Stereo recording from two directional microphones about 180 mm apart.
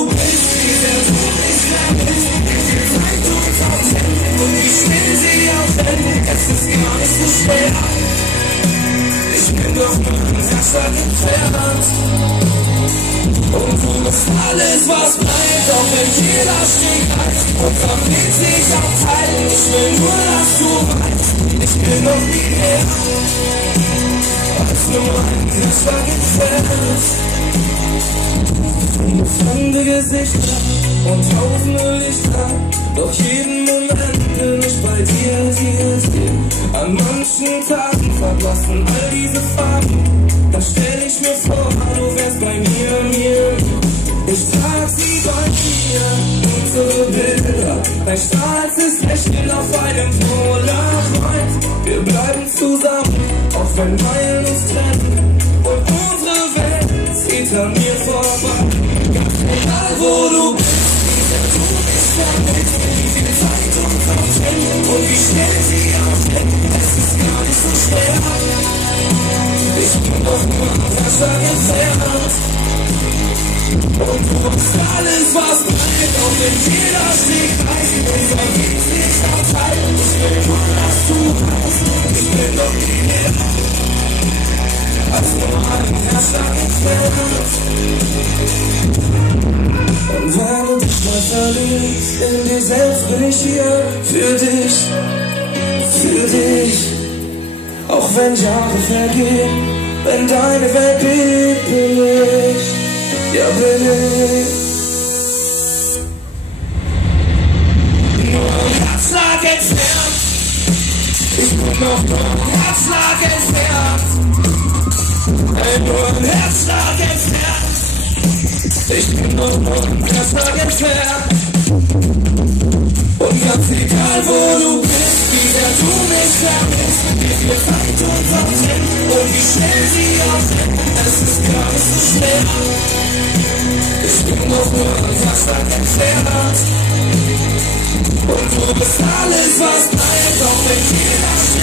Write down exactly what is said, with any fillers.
Ich bin doch mit dem Herzschlag entfernt und du bist alles, was bleibt, auch wenn jeder schräg hat und verfehlt sich auf Teilen. Ich will nur, dass du weißt, ich bin noch nie mehr als nur ein Herzschlag entfernt. Viele fremde Gesichter und tausende Lichter, doch jeden Moment bin ich bei dir, dir, dir. An manchen Tagen verblassen all diese Farben, da stell ich mir vor, du wärst bei mir, mir. Ich trag sie bei mir, unsere Bilder, dein stolzes Lächeln auf einem Polaroid. Wir bleiben zusammen, auch wenn Meilen uns trennen, und unsere Welt zieht an mir vorbei. Ganz egal wo du bist, dieser Tod ist verrückt, wie viel Zeit uns auch trennt und wie schnell sie aufhängt. Es ist gar nicht so schwer, ich bin doch nur ein Herzschlag entfernt. Und du bist alles, was bleibt, auch wenn jeder Steg weiß, unser Weg sich aufteilt. Ich will nur, dass du weißt, ich bin doch nie mehr als nur ein Herzschlag entfernt. Und wenn du dich mal verliebst, in dir selbst bin ich hier für dich, für dich. Auch wenn Jahre vergehen, wenn deine Welt bebt, bin ich, ja bin ich. Nur ein Herzschlag entfernt, ich bin noch nur ein Herzschlag entfernt. Nur ein Herzschlag entfernt, ich bin noch nur ein Herzschlag entfernt. Und ganz egal wo du bist, wie sehr du mich vermisst, wie viel Zeit uns auch trennt und wie schnell sie aufhängt, es ist gar nicht so schwer. Ich bin noch nur ein Herzschlag entfernt. Und du bist alles, was bleibt, auch wenn jeder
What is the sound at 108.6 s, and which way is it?
Music, 35° left (ahead or behind).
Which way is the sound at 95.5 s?
40° left (ahead or behind).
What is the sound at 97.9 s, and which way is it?
Music, 35° left (ahead or behind).